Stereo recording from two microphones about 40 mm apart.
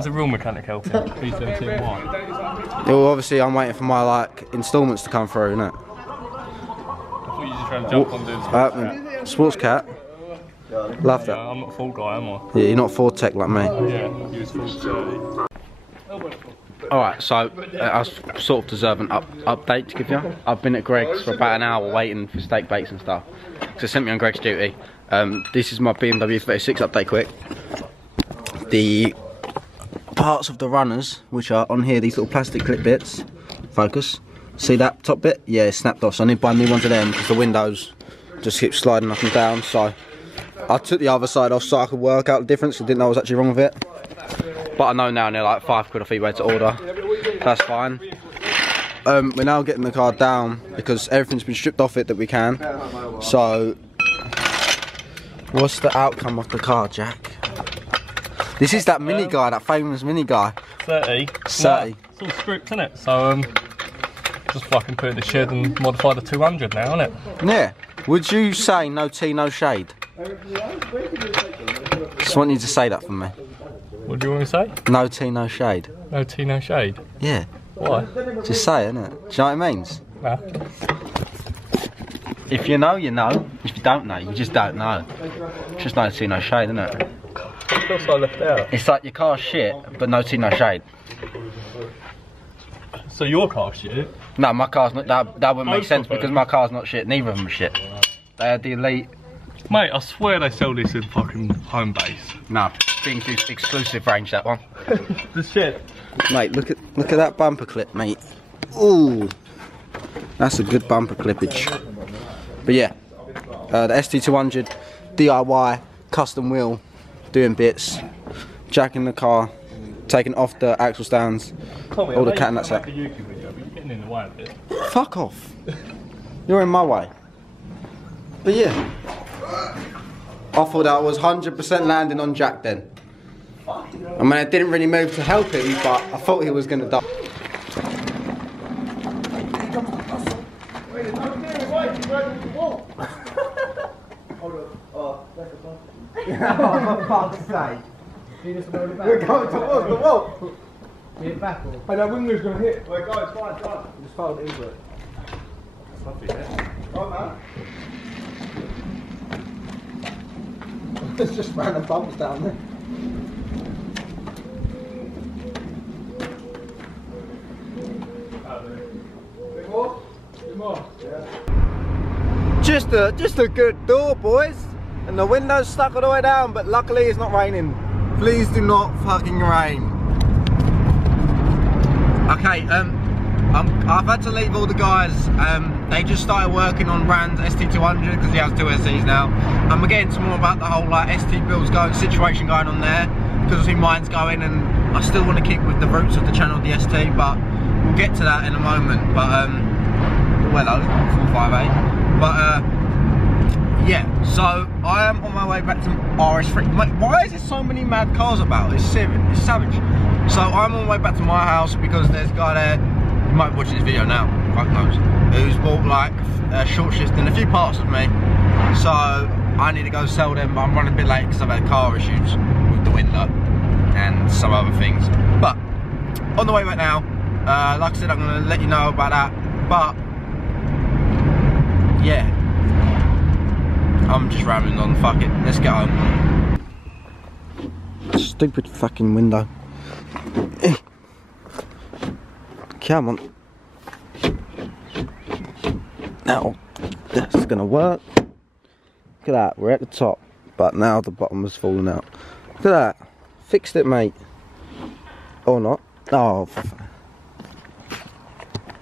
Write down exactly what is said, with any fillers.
How's the real mechanic helping? P thirteen Y. Well, obviously I'm waiting for my like instalments to come through, innit? I thought you just trying to jump on doing sports cat. Sports cat. Love that. Yeah, I'm not a full guy, am I? Yeah, you're not Ford Tech like me. Yeah, you was full thirty. Alright, so uh, I sort of deserve an up update to give you. I've been at Greg's for about an hour waiting for steak bakes and stuff. So they sent me on Greg's duty. Um, this is my B M W thirty-six update quick. The parts of the runners, which are on here, these little plastic clip bits, focus. See that top bit? Yeah, it's snapped off, so I need to buy new ones of them because the windows just keep sliding up and down. So I took the other side off so I could work out the difference. I didn't know what was actually wrong with it. But I know now, and they're like five quid off eBay to order. That's fine. Um, we're now getting the car down because everything's been stripped off it that we can. So, what's the outcome of the car, Jack? This is that mini guy, that famous mini guy. thirty. thirty. It's all stripped, isn't it? So, um, just fucking put it in the shed and modify the two hundred now, isn't it? Yeah. Would you say no tea, no shade? Just want you to say that for me. What do you want me to say? No tea, no shade. No tea, no shade? Yeah. Why? Just say it, innit? Do you know what it means? Nah. If you know, you know. If you don't know, you just don't know. It's just no tea, no shade, isn't it? I feel so left out. It's like your car's shit, but no tea, no shade. So your car's shit? No, my car's not. That, that wouldn't make sense because my car's not shit. Neither of them are shit. They had the Elite. Mate, I swear they sell this in fucking Homebase. No, being exclusive range, that one. The shit. Mate, look at look at that bumper clip, mate. Ooh, that's a good bumper clippage. But yeah, uh, the S T two hundred D I Y custom wheel, doing bits, jacking the car, taking off the axle stands, Tommy, all the cat and that's that. In the way of it. Fuck off. You're in my way. But yeah, I thought that was one hundred percent landing on Jack then. I mean, I didn't really move to help him, but I thought he was going to die. We're going towards the wall. Hit back or? Hey, that wingman's going to hit. Wait, go, it's fine, it's fine. Just fold it into it. That's lovely, yeah. Oh, man. There's just random bumps down there. Bit more? Bit more? Yeah. Just a, just a good door, boys. And the window's stuck all the way down, but luckily it's not raining. Please do not fucking rain. Okay, um, I'm, I've had to leave all the guys. Um, they just started working on Rand's S T two hundred because he has two S Es now. And we're getting some more about the whole like S T builds going situation going on there because obviously mine's going, and I still want to keep with the roots of the channel, the S T, but we'll get to that in a moment. But um, well, hello, four five eight. But uh, yeah, so I am on my way back to R S three. Mate, why is there so many mad cars about? It's savage. It's savage. So I'm on my way back to my house because there's a guy there, you might be watching this video now, fuck knows, who's bought like a short shift and a few parts of me. So I need to go sell them, but I'm running a bit late because I've had car issues with the window and some other things. But on the way back now, uh, like I said, I'm going to let you know about that. But yeah, I'm just rambling on, fuck it, let's get home. Stupid fucking window. Come on. Now that's gonna work. Look at that, we're at the top, but now the bottom has fallen out. Look at that. Fixed it, mate. Or not. Oh,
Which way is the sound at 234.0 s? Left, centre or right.
Centre.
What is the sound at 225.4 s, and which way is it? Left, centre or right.
Speech, left.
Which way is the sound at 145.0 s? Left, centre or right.
Right.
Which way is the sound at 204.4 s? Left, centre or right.
Centre.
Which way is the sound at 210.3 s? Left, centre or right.
Centre.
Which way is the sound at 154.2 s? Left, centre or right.
Centre.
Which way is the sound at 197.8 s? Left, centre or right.
Centre.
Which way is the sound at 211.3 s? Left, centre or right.
Centre.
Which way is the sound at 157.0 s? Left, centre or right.
Centre.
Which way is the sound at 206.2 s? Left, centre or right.
Centre.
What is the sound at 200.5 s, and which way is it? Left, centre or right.
Speech, left.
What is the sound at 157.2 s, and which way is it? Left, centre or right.
Thunder, centre.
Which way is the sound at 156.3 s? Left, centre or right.
Centre.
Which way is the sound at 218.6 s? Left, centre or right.
Centre.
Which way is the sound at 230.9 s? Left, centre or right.
Centre.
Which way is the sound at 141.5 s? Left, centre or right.
Centre.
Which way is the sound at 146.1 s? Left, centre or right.
Centre.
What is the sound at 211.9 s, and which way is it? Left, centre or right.
Speech, centre.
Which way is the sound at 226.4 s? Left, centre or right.
Centre.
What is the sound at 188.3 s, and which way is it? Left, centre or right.
Speech, centre.